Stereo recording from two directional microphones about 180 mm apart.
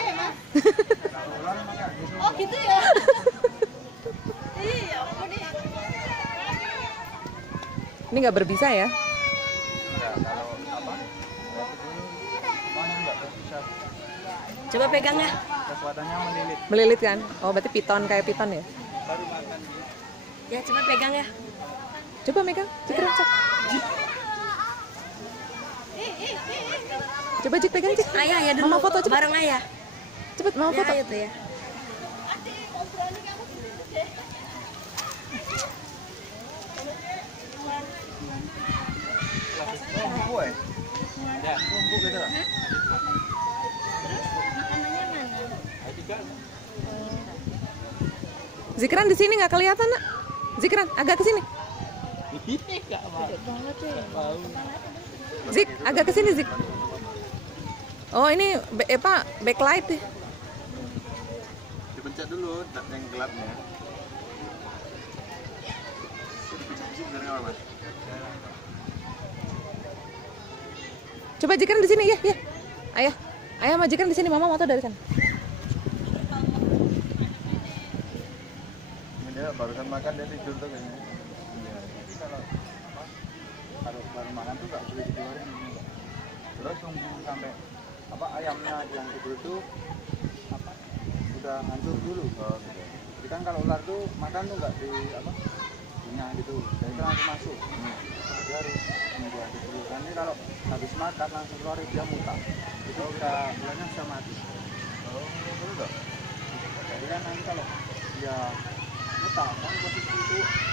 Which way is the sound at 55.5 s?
15° right (ahead or behind).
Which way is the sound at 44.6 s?
40° left (ahead or behind).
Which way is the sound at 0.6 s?
15° right (ahead or behind).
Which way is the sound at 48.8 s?
15° right (ahead or behind).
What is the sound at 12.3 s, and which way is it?
Baby cry, 20° left (ahead or behind).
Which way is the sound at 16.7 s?
20° right (ahead or behind).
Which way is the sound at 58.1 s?
15° right (ahead or behind).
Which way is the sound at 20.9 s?
50° right (ahead or behind).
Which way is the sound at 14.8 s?
60° right (ahead or behind).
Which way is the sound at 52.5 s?
35° left (ahead or behind).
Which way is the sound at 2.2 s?
35° left (ahead or behind).